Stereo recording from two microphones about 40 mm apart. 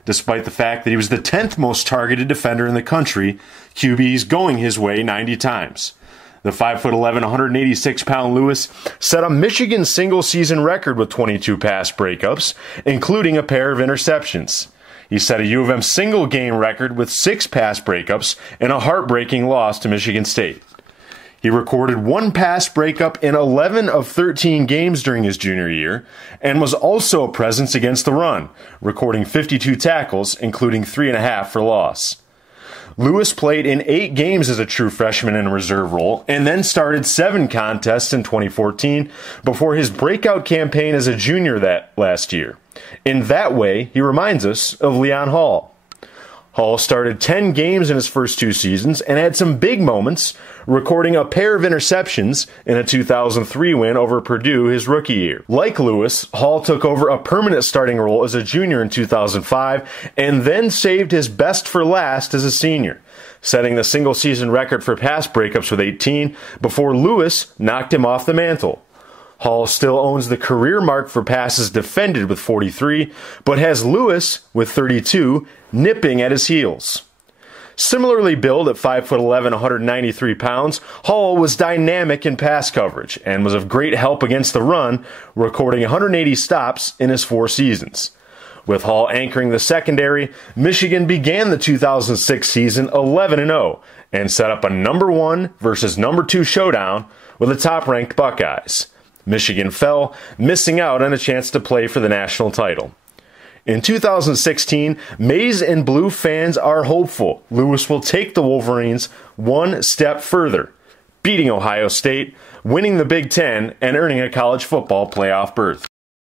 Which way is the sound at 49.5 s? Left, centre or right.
Left.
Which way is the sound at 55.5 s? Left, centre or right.
Left.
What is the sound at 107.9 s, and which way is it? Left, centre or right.
Speech, centre.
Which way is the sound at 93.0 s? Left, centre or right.
Left.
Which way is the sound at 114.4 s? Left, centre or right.
Centre.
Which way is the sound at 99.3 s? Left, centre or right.
Centre.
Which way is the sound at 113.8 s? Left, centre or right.
Left.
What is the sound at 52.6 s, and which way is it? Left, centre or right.
Speech, left.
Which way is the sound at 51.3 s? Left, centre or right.
Centre.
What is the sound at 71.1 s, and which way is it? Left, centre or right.
Speech, left.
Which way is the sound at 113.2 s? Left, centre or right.
Left.